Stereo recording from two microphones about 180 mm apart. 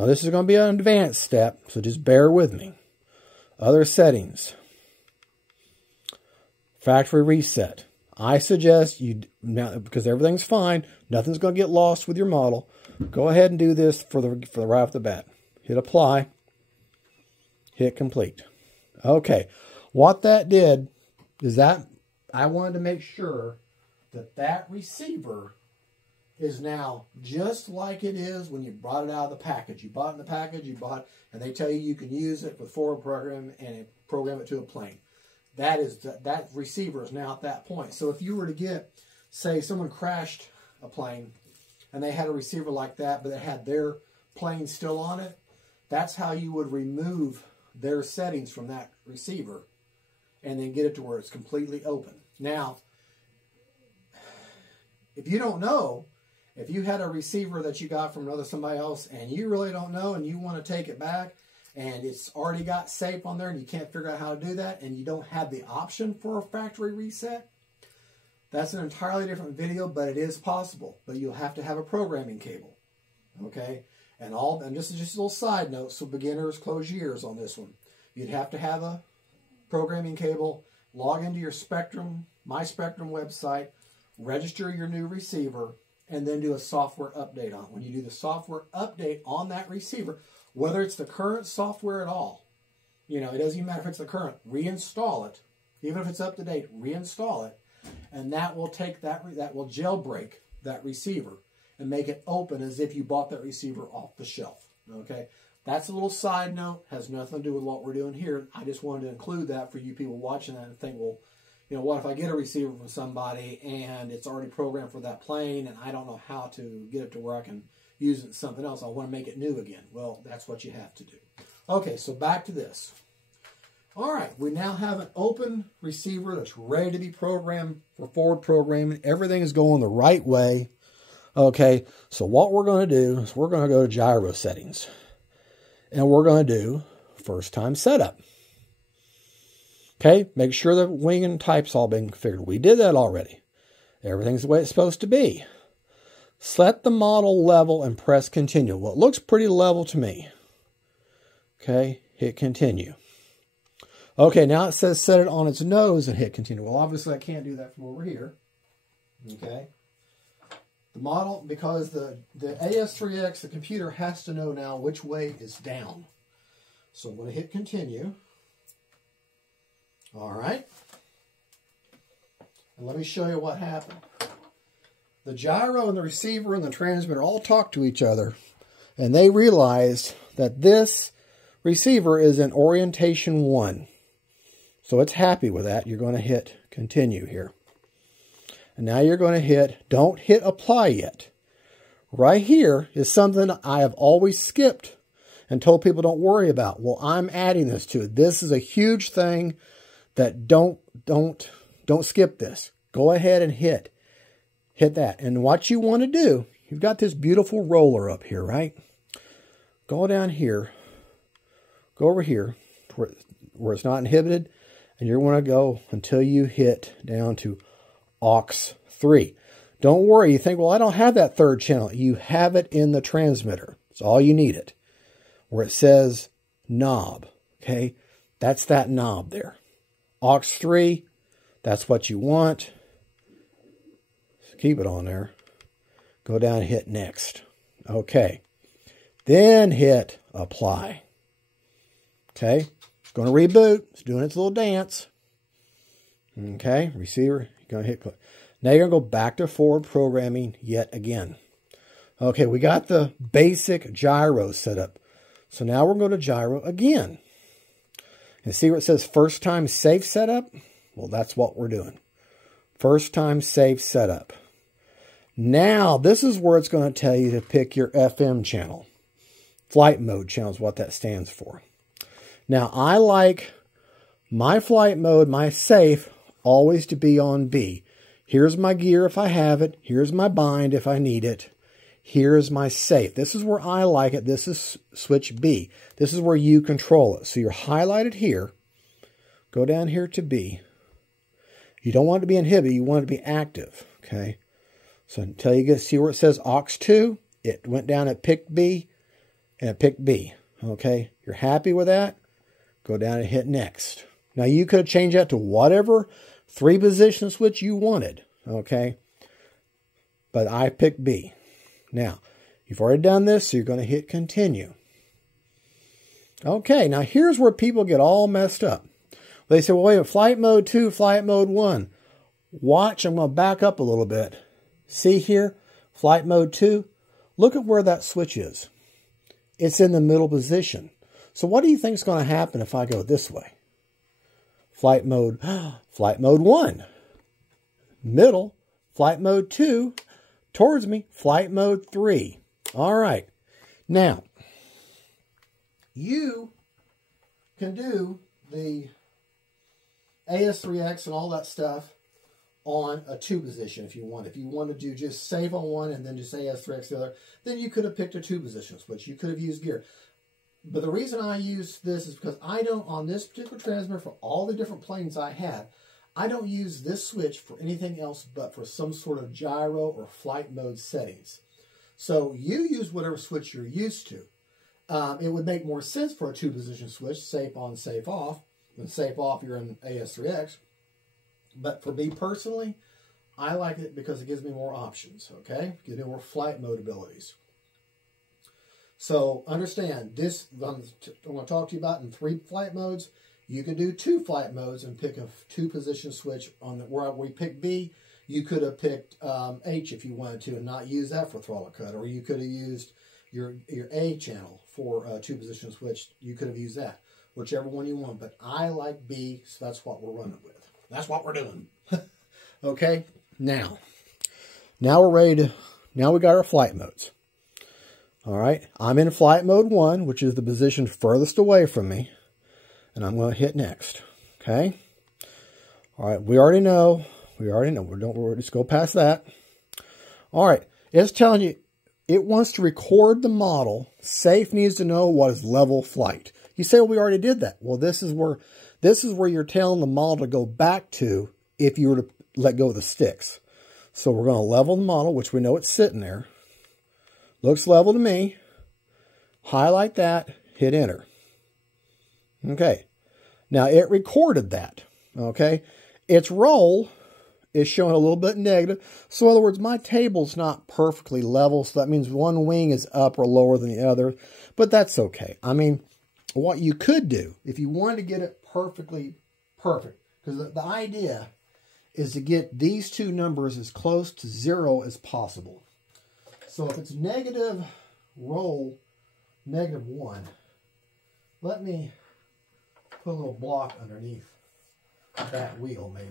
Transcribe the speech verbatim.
Now this is going to be an advanced step, so just bear with me. Other settings. Factory reset. I suggest you, now because everything's fine, nothing's going to get lost with your model, go ahead and do this for the, for the right off the bat. Hit apply. Hit complete. Okay. What that did is that I wanted to make sure that that receiver is now just like it is when you brought it out of the package. You bought it in the package, you bought it, and they tell you you can use it with forward program and program it to a plane. That is that receiver is now at that point. So if you were to get, say, someone crashed a plane and they had a receiver like that, but it had their plane still on it, that's how you would remove their settings from that receiver and then get it to where it's completely open. Now, if you don't know, if you had a receiver that you got from another somebody else and you really don't know and you want to take it back and it's already got safe on there and you can't figure out how to do that and you don't have the option for a factory reset, that's an entirely different video, but it is possible. But you'll have to have a programming cable. Okay? And all and this is just a little side note, so beginners close your ears on this one. You'd have to have a programming cable, log into your Spectrum, My Spectrum website, register your new receiver, and then do a software update on it. When you do the software update on that receiver, whether it's the current software at all, you know, it doesn't even matter if it's the current, reinstall it. Even if it's up to date, reinstall it. And that will take that, that will jailbreak that receiver and make it open as if you bought that receiver off the shelf. Okay? That's a little side note, has nothing to do with what we're doing here. I just wanted to include that for you people watching that and think, well, you know, what if I get a receiver from somebody and it's already programmed for that plane and I don't know how to get it to where I can use it in something else. I want to make it new again. Well, that's what you have to do. Okay, so back to this. All right, we now have an open receiver that's ready to be programmed for forward programming. Everything is going the right way. Okay, so what we're going to do is we're going to go to gyro settings. And we're going to do first time setup. Okay, make sure the wing and type's all been configured. We did that already. Everything's the way it's supposed to be. Set the model level and press continue. Well, it looks pretty level to me. Okay, hit continue. Okay, now it says set it on its nose and hit continue. Well, obviously I can't do that from over here. Okay. The model, because the, the A S three X, the computer has to know now which way is down. So I'm going to hit continue. All right. And let me show you what happened. The gyro and the receiver and the transmitter all talk to each other. And they realized that this receiver is in orientation one. So it's happy with that. You're going to hit continue here. And now you're going to hit, don't hit apply yet. Right here is something I have always skipped and told people don't worry about. Well, I'm adding this to it. This is a huge thing that don't, don't, don't skip this. Go ahead and hit, hit that. And what you want to do, you've got this beautiful roller up here, right? Go down here, go over here where, where it's not inhibited. And you're going to go until you hit down to aux three. Don't worry. You think, well, I don't have that third channel. You have it in the transmitter. It's all you need it. Where it says knob. Okay. That's that knob there. aux three. That's what you want. So keep it on there. Go down and hit next. Okay. Then hit apply. Okay. It's going to reboot. It's doing its little dance. Okay, receiver, you're going to hit click. Now you're going to go back to forward programming yet again. Okay, we got the basic gyro set up. So now we're going to gyro again. And see where it says first time safe setup? Well, that's what we're doing. First time safe setup. Now, this is where it's going to tell you to pick your F M channel. Flight mode channel is what that stands for. Now, I like my flight mode, my safe, always to be on B. Here's my gear if I have it. Here's my bind if I need it. Here's my safe. This is where I like it. This is switch B. This is where you control it. So you're highlighted here. Go down here to B. You don't want it to be inhibit. You want it to be active. Okay. So until you get see where it says aux two, it went down at picked B and it picked B. Okay. You're happy with that? Go down and hit next. Now you could change that to whatever three position switch you wanted. Okay. But I picked B. Now, you've already done this, so you're going to hit continue. Okay, now here's where people get all messed up. They say, well, wait, flight mode two, flight mode one. Watch, I'm going to back up a little bit. See here, flight mode two. Look at where that switch is. It's in the middle position. So what do you think is going to happen if I go this way? Flight mode, flight mode one. Middle, flight mode two. Towards me, flight mode three. All right. Now, you can do the A S three X and all that stuff on a two position if you want. If you want to do just save on one and then just A S three X the other, then you could have picked a two position switch. You could have used gear. But the reason I use this is because I don't, on this particular transmitter, for all the different planes I have, I don't use this switch for anything else but for some sort of gyro or flight mode settings. So you use whatever switch you're used to. Um, it would make more sense for a two-position switch, safe on, safe off. When safe off, you're in A S three X. But for me personally, I like it because it gives me more options, okay? Gives me more flight mode abilities. So understand, this I'm going to talk to you about in three flight modes. You can do two flight modes and pick a two-position switch on the, where we pick B. You could have picked um, H if you wanted to and not use that for throttle cut. Or you could have used your, your A channel for a two-position switch. You could have used that. Whichever one you want. But I like B, so that's what we're running with. That's what we're doing. Okay? Now. Now we're ready to... Now we got our flight modes. All right? I'm in flight mode one, which is the position furthest away from me. And I'm going to hit next. Okay? All right. We already know. We already know. We don't, we'll just go past that. All right. It's telling you it wants to record the model. Safe needs to know what is level flight. You say, well, we already did that. Well, this is where this is where you're telling the model to go back to if you were to let go of the sticks. So we're going to level the model, which we know it's sitting there. Looks level to me. Highlight that. Hit enter. Okay, now it recorded that, okay? Its roll is showing a little bit negative. So in other words, my table's not perfectly level, so that means one wing is up or lower than the other, but that's okay. I mean, what you could do, if you wanted to get it perfectly perfect, because the, the idea is to get these two numbers as close to zero as possible. So if it's negative roll, negative one, let me... put a little block underneath that wheel, maybe.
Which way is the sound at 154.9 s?
30° left (ahead or behind).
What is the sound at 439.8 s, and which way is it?
Speech, 10° left (ahead or behind).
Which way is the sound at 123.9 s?
10° left (ahead or behind).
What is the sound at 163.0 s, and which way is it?
Speech, 20° left (ahead or behind).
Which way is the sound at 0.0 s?
5° left (ahead or behind).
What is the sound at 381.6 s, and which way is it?
Speech, 25° left (ahead or behind).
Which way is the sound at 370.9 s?
25° left (ahead or behind).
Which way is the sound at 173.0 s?
25° left (ahead or behind).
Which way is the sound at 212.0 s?
10° left (ahead or behind).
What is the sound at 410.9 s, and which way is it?
Speech, 35° left (ahead or behind).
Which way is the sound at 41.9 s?
15° left (ahead or behind).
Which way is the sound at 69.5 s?
15° left (ahead or behind).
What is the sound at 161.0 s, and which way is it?
Speech, 25° left (ahead or behind).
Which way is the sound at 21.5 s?
65° left (ahead or behind).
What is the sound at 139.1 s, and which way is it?
Speech, centre (ahead or behind).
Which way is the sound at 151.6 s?
5° left (ahead or behind).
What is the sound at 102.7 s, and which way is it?
Speech, 15° left (ahead or behind).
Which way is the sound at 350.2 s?
25° left (ahead or behind).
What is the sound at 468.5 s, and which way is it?
Speech, 35° left (ahead or behind).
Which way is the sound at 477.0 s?
25° left (ahead or behind).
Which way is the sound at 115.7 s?
10° left (ahead or behind).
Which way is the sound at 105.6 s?
10° left (ahead or behind).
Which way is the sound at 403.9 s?
25° left (ahead or behind).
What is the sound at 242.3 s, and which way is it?
Speech, 5° left (ahead or behind).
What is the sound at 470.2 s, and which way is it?
Speech, 25° left (ahead or behind).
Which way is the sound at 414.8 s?
25° left (ahead or behind).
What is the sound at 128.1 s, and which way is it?
Speech, 60° left (ahead or behind).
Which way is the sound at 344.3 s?
50° left (ahead or behind).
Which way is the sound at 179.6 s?
Centre (ahead or behind).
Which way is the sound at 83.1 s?
15° left (ahead or behind).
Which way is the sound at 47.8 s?
15° left (ahead or behind).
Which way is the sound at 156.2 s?
70° left (ahead or behind).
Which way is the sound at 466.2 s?
45° left (ahead or behind).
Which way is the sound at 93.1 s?
15° left (ahead or behind).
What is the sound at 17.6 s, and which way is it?
Speech, 10° left (ahead or behind).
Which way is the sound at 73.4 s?
15° left (ahead or behind).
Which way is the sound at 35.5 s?
15° left (ahead or behind).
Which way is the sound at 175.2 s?
35° left (ahead or behind).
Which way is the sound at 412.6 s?
55° left (ahead or behind).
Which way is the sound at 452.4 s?
10° left (ahead or behind).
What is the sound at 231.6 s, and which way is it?
Speech, 10° left (ahead or behind).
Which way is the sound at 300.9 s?
5° left (ahead or behind).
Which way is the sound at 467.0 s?
75° left (ahead or behind).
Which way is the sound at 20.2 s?
30° left (ahead or behind).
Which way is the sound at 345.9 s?
75° left (ahead or behind).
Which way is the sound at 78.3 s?
15° left (ahead or behind).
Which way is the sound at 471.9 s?
45° left (ahead or behind).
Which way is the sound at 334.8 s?
10° left (ahead or behind).